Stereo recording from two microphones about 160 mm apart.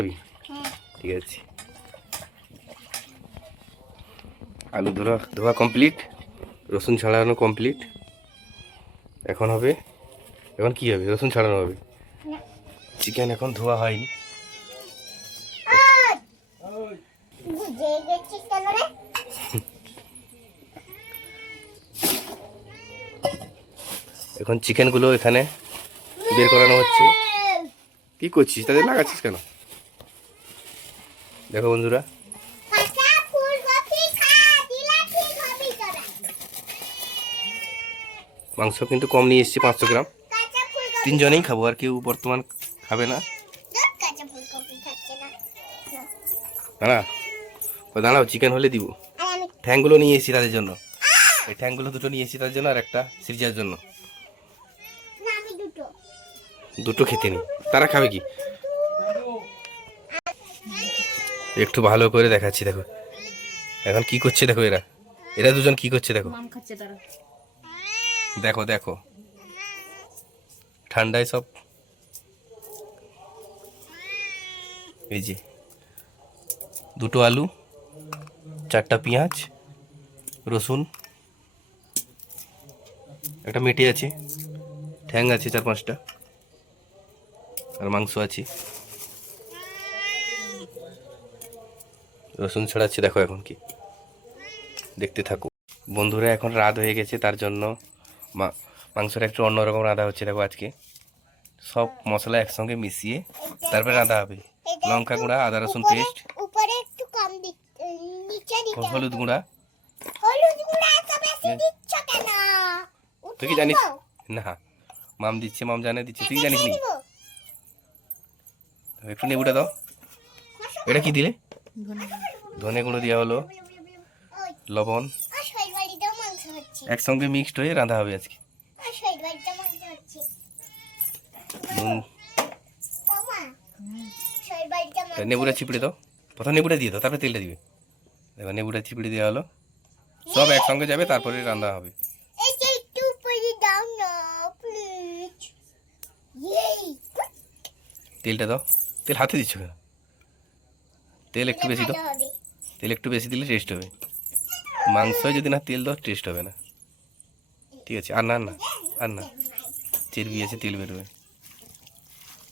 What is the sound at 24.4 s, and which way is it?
Speech, 5° right (ahead or behind).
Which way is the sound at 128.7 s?
60° left (ahead or behind).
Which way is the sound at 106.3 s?
45° left (ahead or behind).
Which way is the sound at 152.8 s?
5° right (ahead or behind).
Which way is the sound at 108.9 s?
Centre (ahead or behind).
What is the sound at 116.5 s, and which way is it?
A child's voice, 40° left (ahead or behind).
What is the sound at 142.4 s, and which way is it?
Child singing, 90° left.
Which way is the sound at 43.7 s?
80° left.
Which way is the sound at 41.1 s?
5° right (ahead or behind).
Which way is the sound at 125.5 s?
60° left (ahead or behind).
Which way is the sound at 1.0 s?
5° right (ahead or behind).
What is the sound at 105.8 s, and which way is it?
A child's voice, 45° left (ahead or behind).